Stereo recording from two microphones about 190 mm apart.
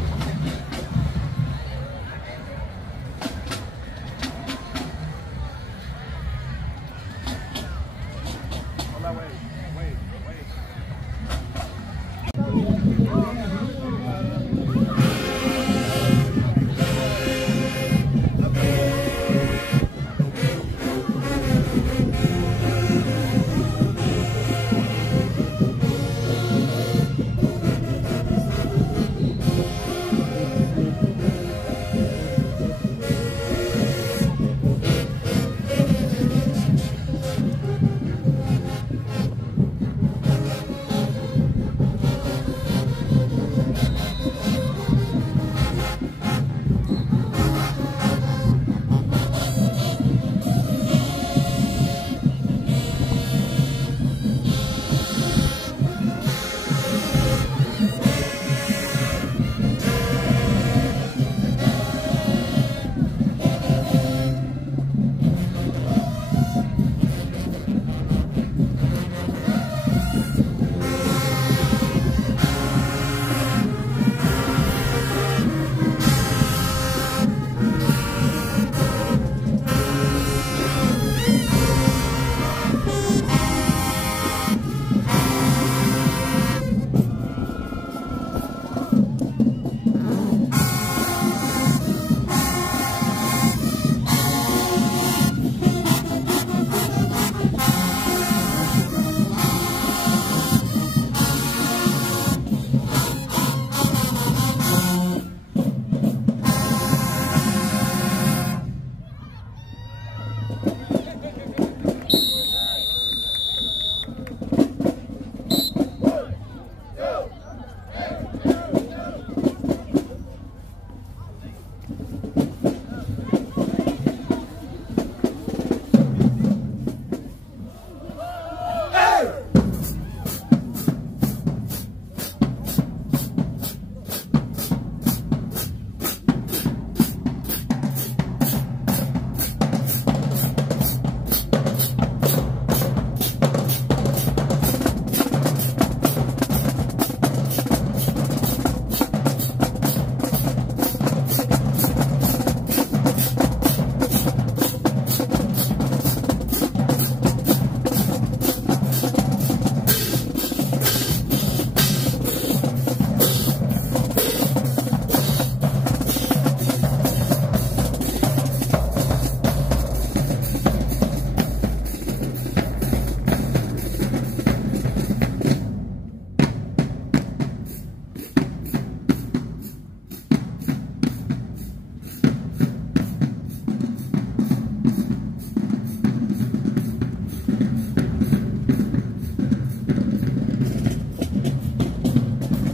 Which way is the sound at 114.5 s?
20° left (ahead or behind).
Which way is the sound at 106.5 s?
20° left (ahead or behind).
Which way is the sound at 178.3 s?
55° right (ahead or behind).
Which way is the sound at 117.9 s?
25° left (ahead or behind).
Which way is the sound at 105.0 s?
30° left (ahead or behind).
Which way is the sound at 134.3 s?
20° left (ahead or behind).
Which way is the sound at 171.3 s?
55° right (ahead or behind).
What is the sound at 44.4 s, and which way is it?
Music, 20° right (ahead or behind).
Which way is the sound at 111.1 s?
40° left (ahead or behind).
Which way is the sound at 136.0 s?
10° left (ahead or behind).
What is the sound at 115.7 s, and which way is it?
Music, 10° left (ahead or behind).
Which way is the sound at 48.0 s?
20° right (ahead or behind).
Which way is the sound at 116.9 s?
15° left (ahead or behind).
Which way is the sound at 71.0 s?
20° right (ahead or behind).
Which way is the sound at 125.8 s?
30° left (ahead or behind).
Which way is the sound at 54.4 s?
25° right (ahead or behind).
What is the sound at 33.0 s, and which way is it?
Music, 15° left (ahead or behind).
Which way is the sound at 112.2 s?
5° left (ahead or behind).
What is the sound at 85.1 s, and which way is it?
Music, centre (ahead or behind).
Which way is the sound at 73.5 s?
10° right (ahead or behind).